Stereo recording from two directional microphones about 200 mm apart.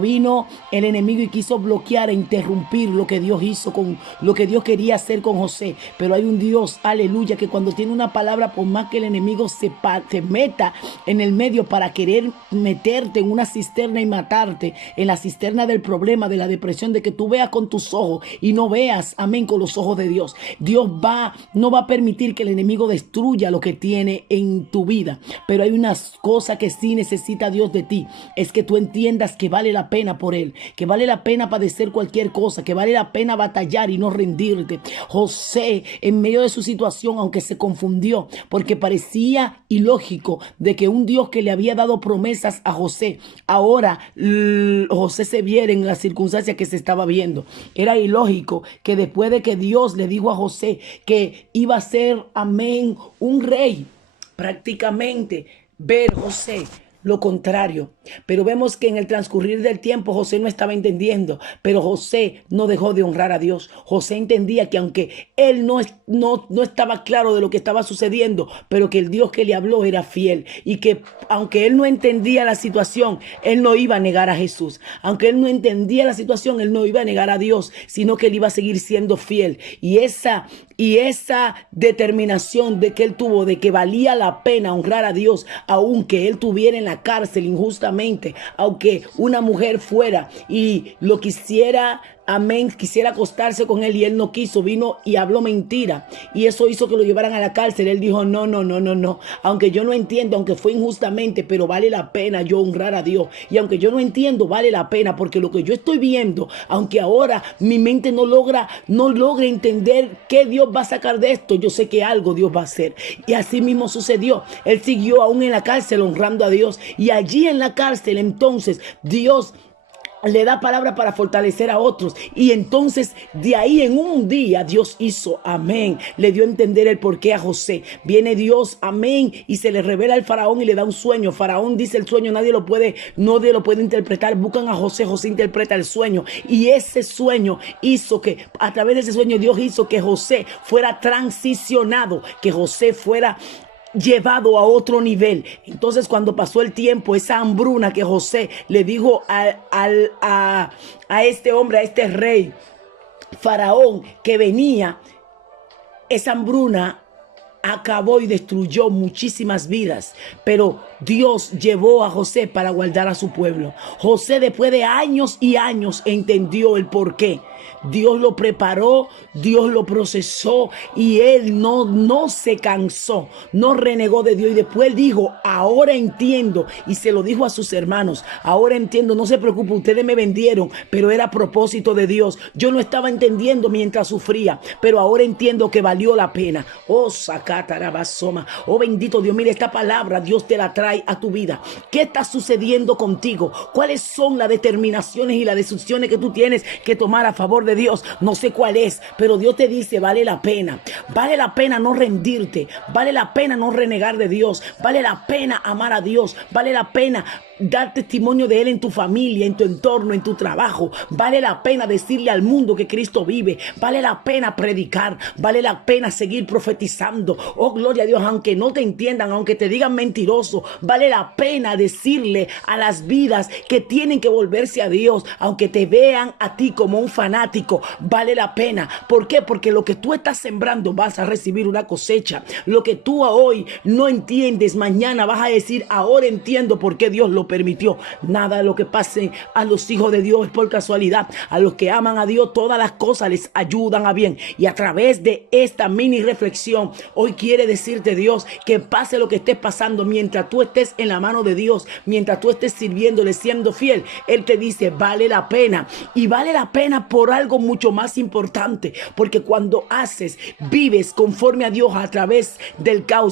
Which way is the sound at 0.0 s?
25° right (ahead or behind).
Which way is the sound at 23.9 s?
30° right (ahead or behind).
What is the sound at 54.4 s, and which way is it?
Speech, 45° right (ahead or behind).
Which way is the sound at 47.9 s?
20° right (ahead or behind).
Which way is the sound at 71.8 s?
40° right (ahead or behind).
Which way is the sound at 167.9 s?
35° right (ahead or behind).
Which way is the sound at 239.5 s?
40° right (ahead or behind).